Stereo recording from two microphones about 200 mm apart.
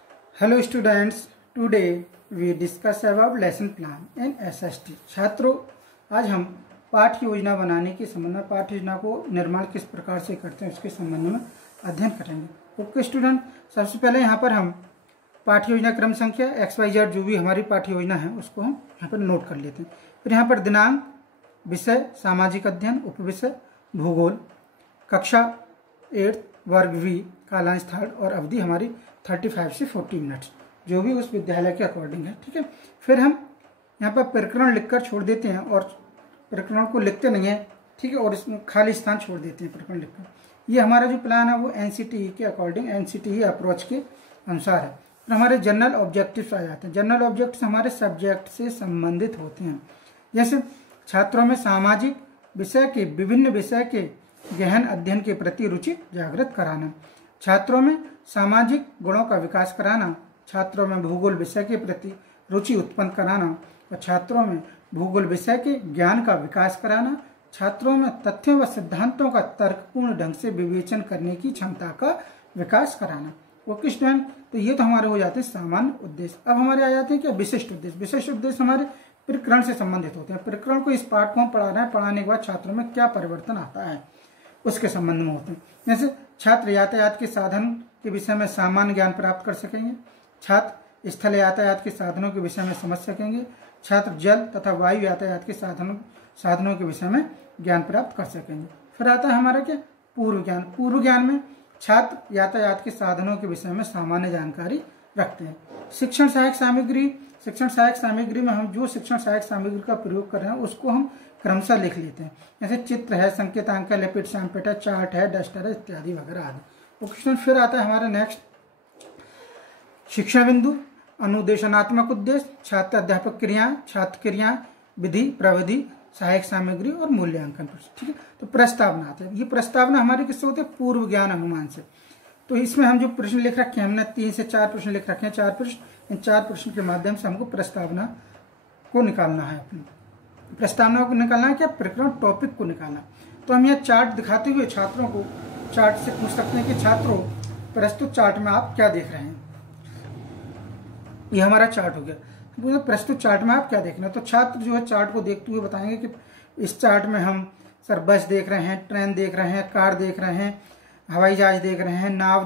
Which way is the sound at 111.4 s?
55° left (ahead or behind).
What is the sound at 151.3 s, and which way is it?
Speech, 60° left (ahead or behind).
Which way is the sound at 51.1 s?
60° left (ahead or behind).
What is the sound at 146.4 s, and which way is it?
Speech, 60° left (ahead or behind).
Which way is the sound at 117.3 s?
55° left (ahead or behind).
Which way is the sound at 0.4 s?
55° left (ahead or behind).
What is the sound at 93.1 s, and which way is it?
Speech, 60° left (ahead or behind).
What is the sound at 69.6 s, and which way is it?
Speech, 60° left (ahead or behind).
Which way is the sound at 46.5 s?
60° left (ahead or behind).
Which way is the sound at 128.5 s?
55° left (ahead or behind).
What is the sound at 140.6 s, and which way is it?
Speech, 55° left (ahead or behind).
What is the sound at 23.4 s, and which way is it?
Speech, 60° left (ahead or behind).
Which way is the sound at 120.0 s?
60° left (ahead or behind).